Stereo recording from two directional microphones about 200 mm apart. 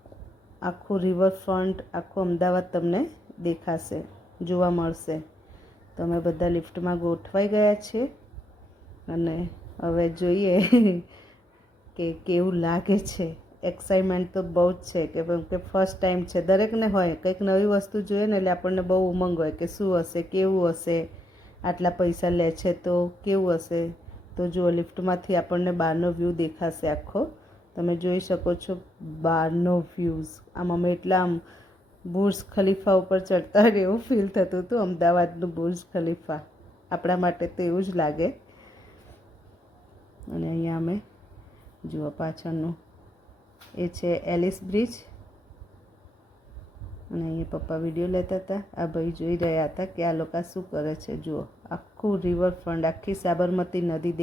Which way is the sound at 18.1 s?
15° left (ahead or behind).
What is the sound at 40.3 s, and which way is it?
Speech, 15° left (ahead or behind).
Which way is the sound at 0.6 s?
15° left (ahead or behind).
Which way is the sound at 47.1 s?
15° left (ahead or behind).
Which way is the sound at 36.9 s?
20° left (ahead or behind).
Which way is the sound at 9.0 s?
20° left (ahead or behind).